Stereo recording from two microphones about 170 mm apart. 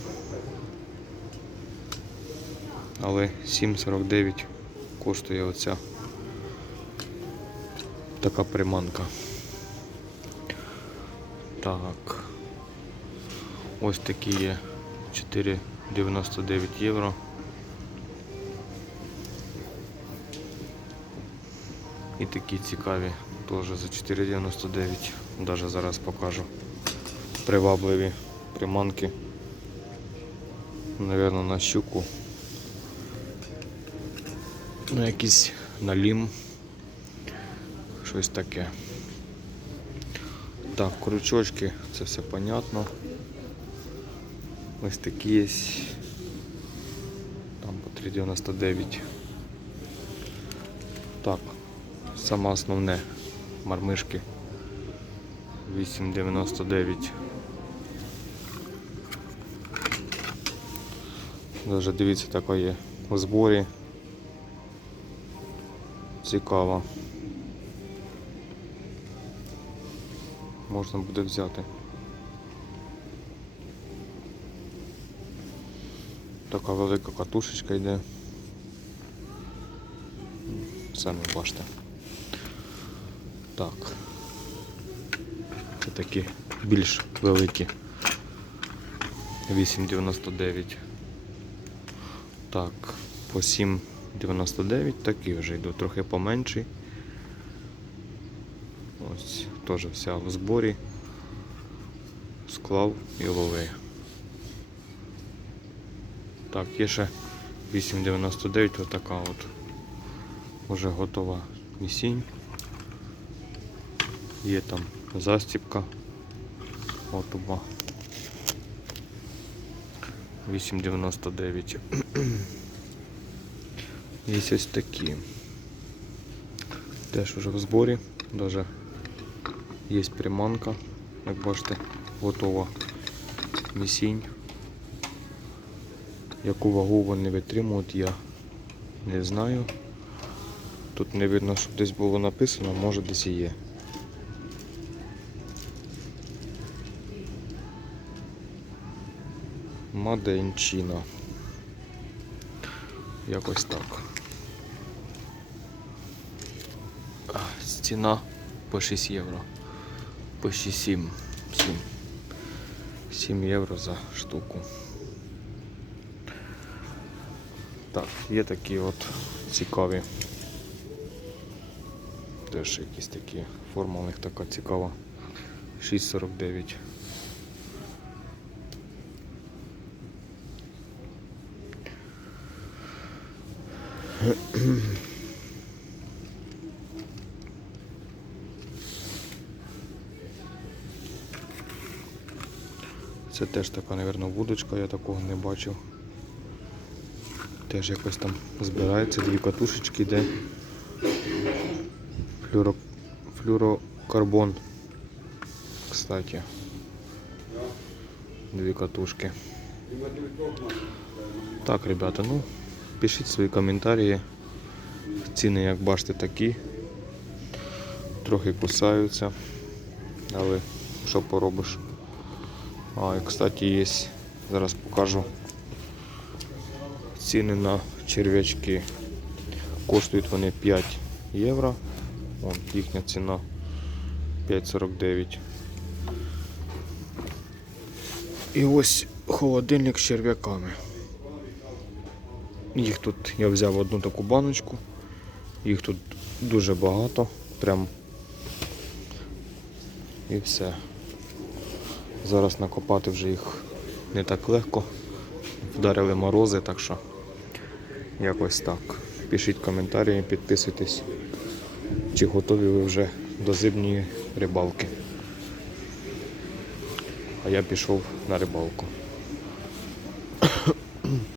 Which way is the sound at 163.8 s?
Centre (ahead or behind).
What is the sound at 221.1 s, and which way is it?
Speech, centre (ahead or behind).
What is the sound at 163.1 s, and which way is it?
Speech, 10° right (ahead or behind).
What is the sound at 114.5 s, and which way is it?
Speech, 5° right (ahead or behind).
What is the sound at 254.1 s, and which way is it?
A man's voice, centre (ahead or behind).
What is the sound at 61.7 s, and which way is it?
Speech, centre (ahead or behind).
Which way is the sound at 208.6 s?
15° right (ahead or behind).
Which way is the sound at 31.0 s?
10° right (ahead or behind).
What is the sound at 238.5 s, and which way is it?
Speech, centre (ahead or behind).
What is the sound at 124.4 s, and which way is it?
Speech, centre (ahead or behind).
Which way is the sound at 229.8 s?
5° right (ahead or behind).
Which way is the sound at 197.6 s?
Centre (ahead or behind).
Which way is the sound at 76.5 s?
Centre (ahead or behind).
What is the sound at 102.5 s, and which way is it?
A man's voice, 5° right (ahead or behind).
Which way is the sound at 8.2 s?
20° right (ahead or behind).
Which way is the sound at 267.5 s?
Centre (ahead or behind).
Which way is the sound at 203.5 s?
20° right (ahead or behind).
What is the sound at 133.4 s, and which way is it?
Mechanisms, 20° left (ahead or behind).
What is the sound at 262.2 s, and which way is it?
Speech, 25° right (ahead or behind).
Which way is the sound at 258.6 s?
20° left (ahead or behind).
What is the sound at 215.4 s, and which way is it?
Speech, 5° right (ahead or behind).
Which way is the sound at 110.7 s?
10° right (ahead or behind).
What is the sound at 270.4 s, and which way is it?
Cough, 5° left (ahead or behind).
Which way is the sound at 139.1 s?
Centre (ahead or behind).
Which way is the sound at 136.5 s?
20° right (ahead or behind).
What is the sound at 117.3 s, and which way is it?
Speech, 20° left (ahead or behind).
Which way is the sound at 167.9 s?
15° left (ahead or behind).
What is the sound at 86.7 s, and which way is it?
Speech, 20° right (ahead or behind).